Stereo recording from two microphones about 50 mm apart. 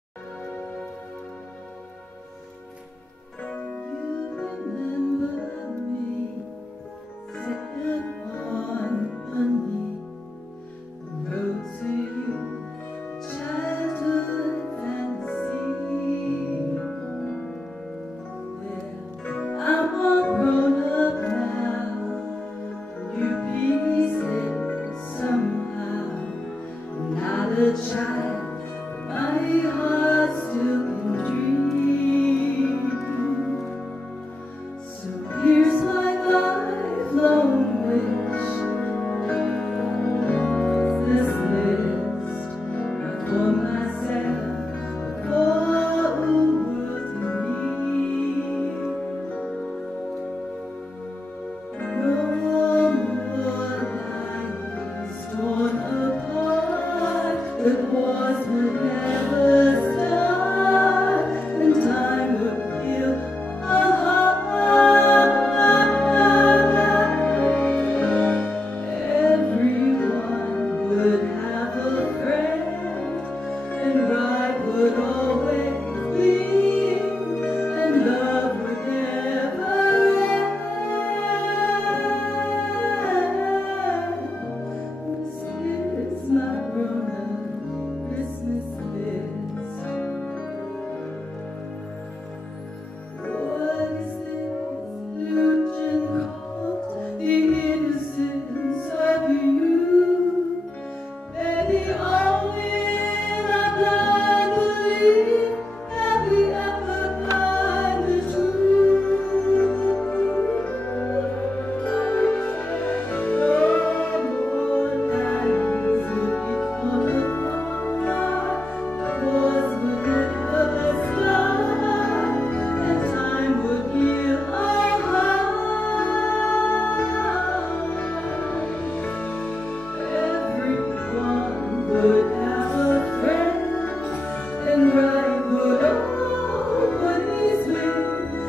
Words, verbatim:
The child, my heart still can dream. So here's my lifelong wish. This list, not for myself, for the world to me. No more lives torn apart. The wars would never start, and time would heal our heart. Everyone would have a friend, and right would always be, and love would never end. This is my grown-up Christmas list. What is this illusion called? The innocence of you. And the only love I believe that we ever find the truth. No more lies will be torn apart. Wars would never start, and time would heal our hearts. Everyone would have a friend, and right would always win.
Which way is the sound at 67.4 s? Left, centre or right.
Left.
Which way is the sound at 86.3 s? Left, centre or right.
Left.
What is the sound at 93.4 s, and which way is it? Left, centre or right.
Music, left.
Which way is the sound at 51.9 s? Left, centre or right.
Left.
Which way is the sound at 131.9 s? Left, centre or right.
Left.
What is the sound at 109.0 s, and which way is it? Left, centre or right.
Music, left.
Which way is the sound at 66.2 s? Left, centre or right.
Left.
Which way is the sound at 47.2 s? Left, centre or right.
Left.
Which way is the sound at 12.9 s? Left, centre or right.
Left.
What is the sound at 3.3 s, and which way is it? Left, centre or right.
Music, left.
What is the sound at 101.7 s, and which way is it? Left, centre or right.
Music, left.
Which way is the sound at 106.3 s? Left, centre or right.
Left.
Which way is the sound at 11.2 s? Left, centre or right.
Left.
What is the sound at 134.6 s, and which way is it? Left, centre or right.
Music, left.